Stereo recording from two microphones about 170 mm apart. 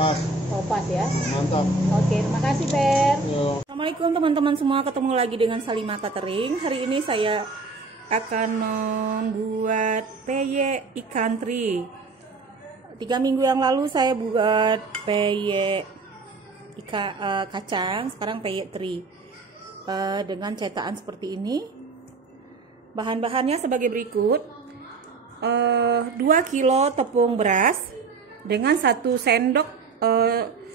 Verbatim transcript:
Pas. Oh pas ya. Mantap. Oke, terima kasih Per. Yo. Assalamualaikum teman-teman semua, ketemu lagi dengan Salimah Catering. Hari ini saya akan membuat peye ikan teri. Tiga minggu yang lalu saya buat peye ikan uh, kacang, sekarang peye teri uh, dengan cetakan seperti ini. Bahan-bahannya sebagai berikut: uh, dua kilo tepung beras dengan satu sendok Uh,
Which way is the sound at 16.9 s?
30° right (ahead or behind).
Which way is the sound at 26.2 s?
50° right (ahead or behind).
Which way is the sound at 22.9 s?
30° right (ahead or behind).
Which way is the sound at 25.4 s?
85° right.